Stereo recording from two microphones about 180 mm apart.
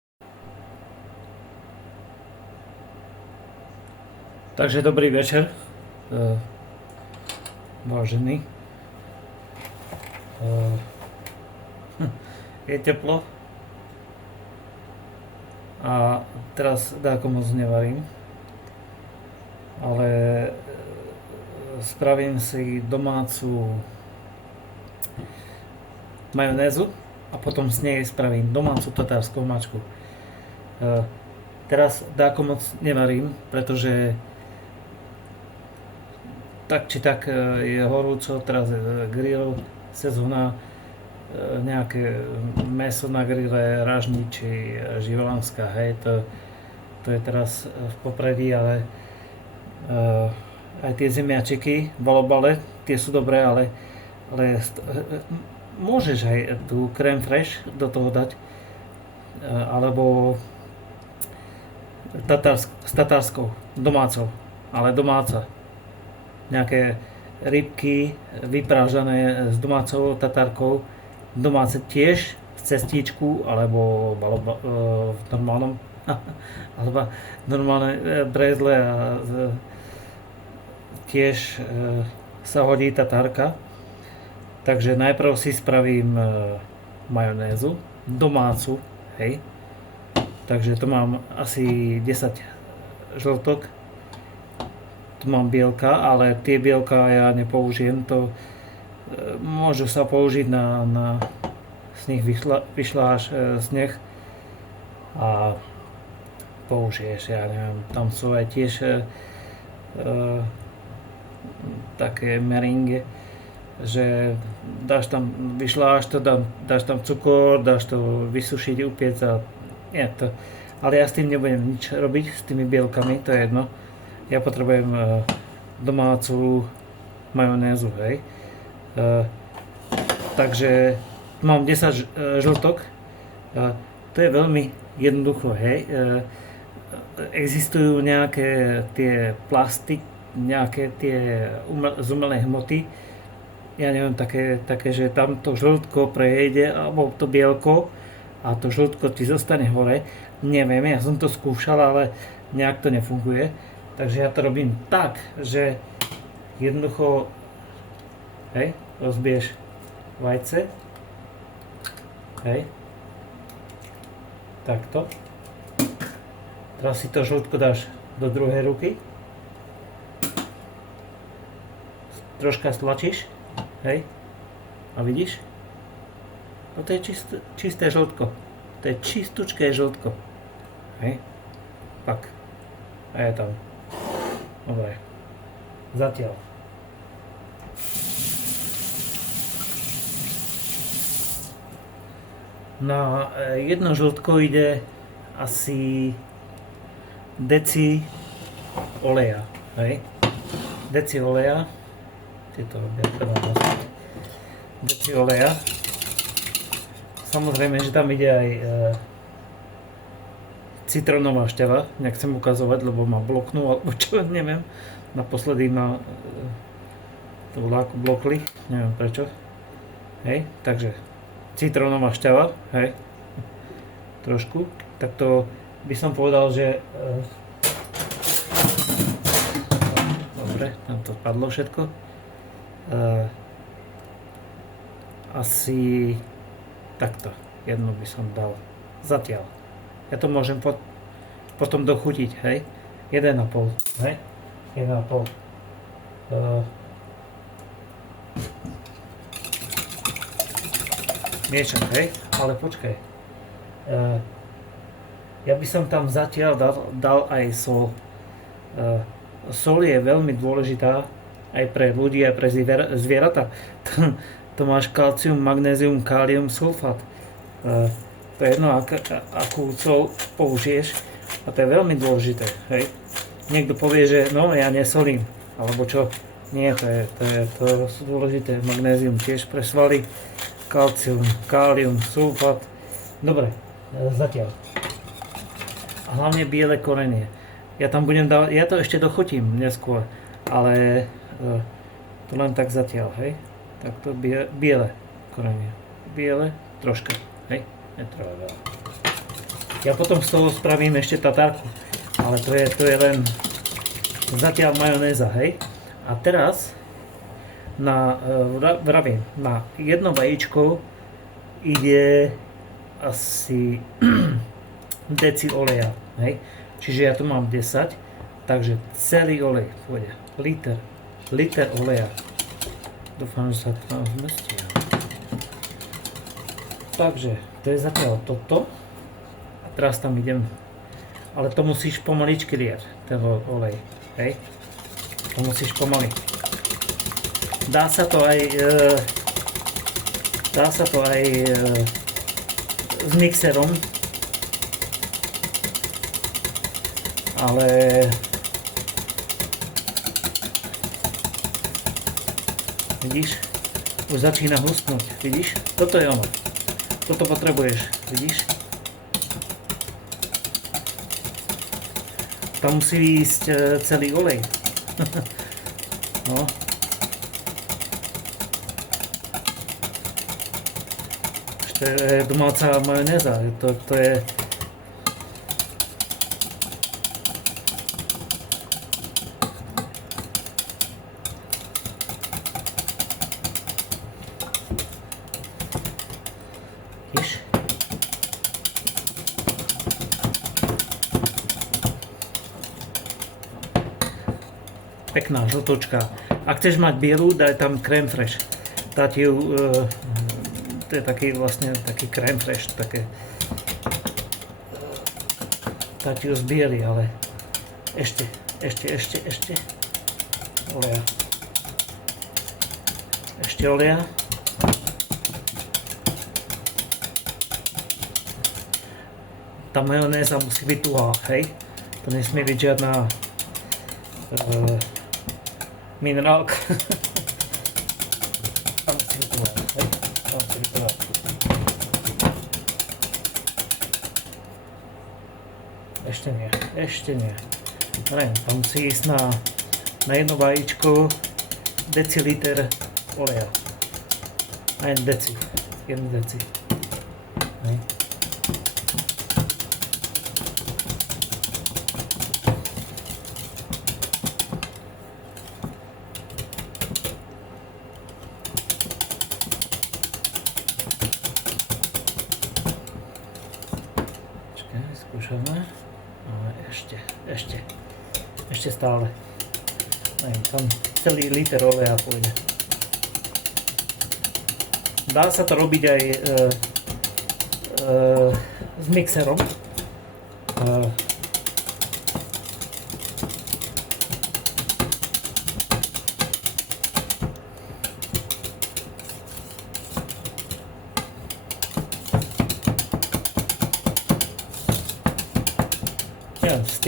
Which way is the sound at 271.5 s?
85° right.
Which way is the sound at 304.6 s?
90° right.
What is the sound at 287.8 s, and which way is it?
Speech, 70° right (ahead or behind).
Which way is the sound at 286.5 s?
80° right.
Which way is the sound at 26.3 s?
70° right (ahead or behind).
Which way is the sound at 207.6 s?
85° right.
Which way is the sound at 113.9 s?
70° right (ahead or behind).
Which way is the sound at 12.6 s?
75° right (ahead or behind).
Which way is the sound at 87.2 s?
65° right (ahead or behind).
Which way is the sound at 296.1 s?
70° right (ahead or behind).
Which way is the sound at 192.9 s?
75° right (ahead or behind).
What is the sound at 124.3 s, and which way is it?
Speech, 65° right (ahead or behind).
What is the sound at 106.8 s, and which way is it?
Speech, 70° right (ahead or behind).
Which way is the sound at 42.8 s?
70° right (ahead or behind).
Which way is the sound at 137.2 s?
55° right (ahead or behind).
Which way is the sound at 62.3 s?
65° right (ahead or behind).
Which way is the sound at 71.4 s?
65° right (ahead or behind).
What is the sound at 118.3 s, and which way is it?
Speech, 65° right (ahead or behind).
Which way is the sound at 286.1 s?
65° right (ahead or behind).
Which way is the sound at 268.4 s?
75° right (ahead or behind).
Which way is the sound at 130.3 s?
65° right (ahead or behind).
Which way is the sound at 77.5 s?
70° right (ahead or behind).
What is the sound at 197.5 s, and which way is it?
Speech, 65° right (ahead or behind).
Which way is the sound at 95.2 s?
65° right (ahead or behind).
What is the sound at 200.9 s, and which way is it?
Speech, 80° right.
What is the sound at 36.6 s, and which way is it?
Speech, 75° right (ahead or behind).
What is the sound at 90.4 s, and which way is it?
Speech, 65° right (ahead or behind).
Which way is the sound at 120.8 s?
70° right (ahead or behind).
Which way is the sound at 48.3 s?
80° right.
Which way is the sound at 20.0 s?
70° right (ahead or behind).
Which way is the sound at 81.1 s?
70° right (ahead or behind).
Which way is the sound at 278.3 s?
75° right (ahead or behind).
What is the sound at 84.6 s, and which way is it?
Speech, 70° right (ahead or behind).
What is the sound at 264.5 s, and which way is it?
Speech, 80° right.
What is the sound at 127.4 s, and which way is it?
Speech, 70° right (ahead or behind).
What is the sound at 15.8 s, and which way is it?
Speech, 75° right (ahead or behind).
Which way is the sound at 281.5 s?
80° right.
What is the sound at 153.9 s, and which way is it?
Speech, 85° right.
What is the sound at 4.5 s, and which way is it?
A man's voice, 25° right (ahead or behind).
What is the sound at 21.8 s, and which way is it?
Speech, 70° right (ahead or behind).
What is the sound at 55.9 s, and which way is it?
Speech, 70° right (ahead or behind).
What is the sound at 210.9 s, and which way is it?
Speech, 85° right.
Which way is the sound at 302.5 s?
90° right.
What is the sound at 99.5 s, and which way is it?
Speech, 70° right (ahead or behind).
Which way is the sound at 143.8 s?
60° right (ahead or behind).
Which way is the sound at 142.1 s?
65° right (ahead or behind).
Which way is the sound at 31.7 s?
70° right (ahead or behind).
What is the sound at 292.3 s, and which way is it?
Speech, 70° right (ahead or behind).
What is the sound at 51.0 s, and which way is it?
Speech, 65° right (ahead or behind).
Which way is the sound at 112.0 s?
65° right (ahead or behind).